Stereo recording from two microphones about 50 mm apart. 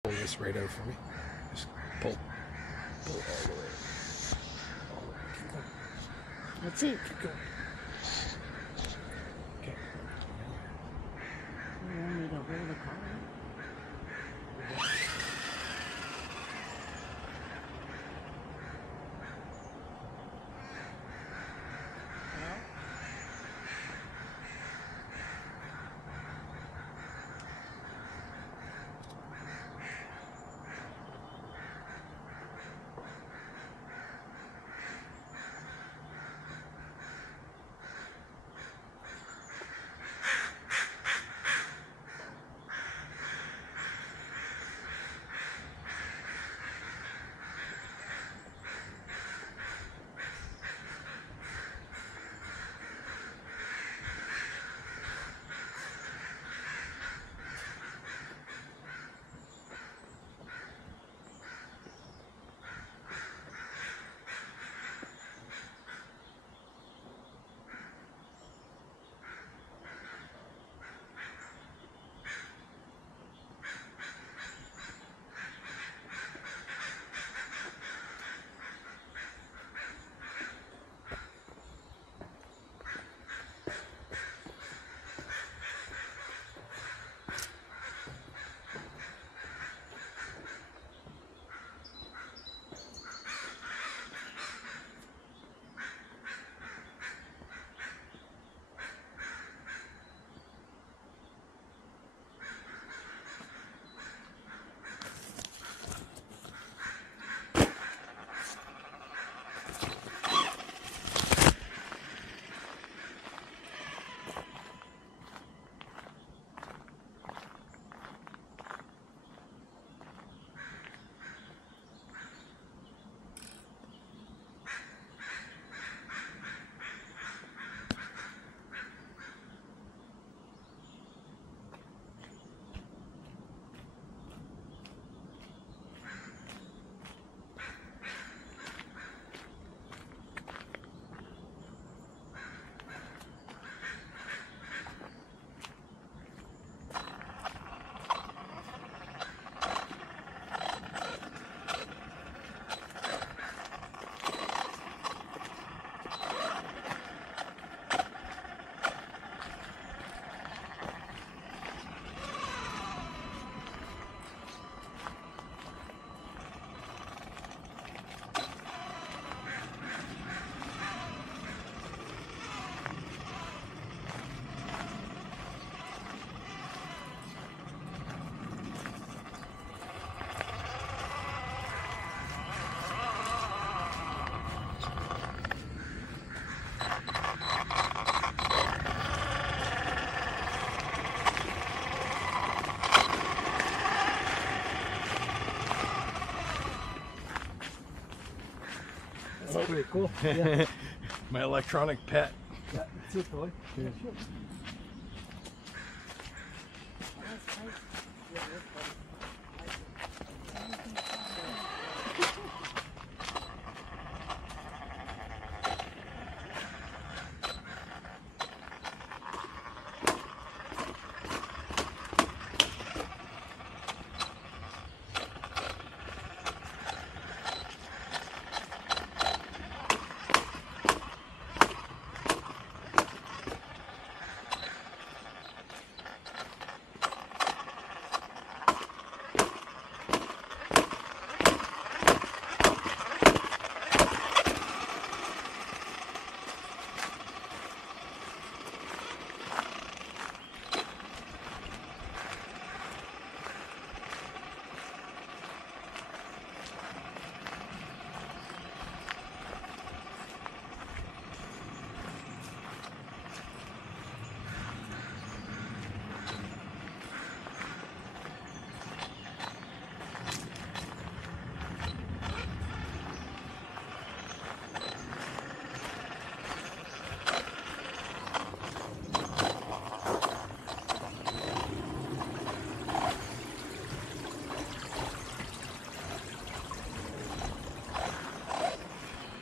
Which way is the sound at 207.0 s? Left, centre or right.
Left.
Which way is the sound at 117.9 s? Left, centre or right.
Centre.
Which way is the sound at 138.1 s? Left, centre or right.
Centre.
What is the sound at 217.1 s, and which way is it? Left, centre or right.
Mechanisms, centre.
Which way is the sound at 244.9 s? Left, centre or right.
Centre.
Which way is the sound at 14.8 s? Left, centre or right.
Right.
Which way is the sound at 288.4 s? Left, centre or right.
Centre.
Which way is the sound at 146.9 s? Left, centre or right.
Right.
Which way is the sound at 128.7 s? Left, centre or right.
Left.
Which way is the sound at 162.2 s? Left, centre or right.
Centre.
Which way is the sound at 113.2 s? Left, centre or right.
Centre.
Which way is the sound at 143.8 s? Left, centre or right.
Left.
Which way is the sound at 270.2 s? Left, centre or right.
Centre.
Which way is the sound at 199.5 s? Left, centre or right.
Left.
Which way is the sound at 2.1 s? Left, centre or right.
Centre.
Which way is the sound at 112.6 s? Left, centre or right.
Centre.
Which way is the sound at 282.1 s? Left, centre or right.
Right.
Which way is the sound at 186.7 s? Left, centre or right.
Centre.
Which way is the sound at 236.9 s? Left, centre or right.
Centre.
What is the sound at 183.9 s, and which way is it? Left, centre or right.
Run, centre.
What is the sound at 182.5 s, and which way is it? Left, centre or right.
Music, centre.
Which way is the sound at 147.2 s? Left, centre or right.
Right.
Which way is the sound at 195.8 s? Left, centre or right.
Centre.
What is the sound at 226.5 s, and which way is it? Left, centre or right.
Clip-clop, centre.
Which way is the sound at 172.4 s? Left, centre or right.
Centre.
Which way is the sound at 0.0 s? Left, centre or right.
Centre.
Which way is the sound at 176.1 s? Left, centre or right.
Centre.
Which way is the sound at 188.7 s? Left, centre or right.
Centre.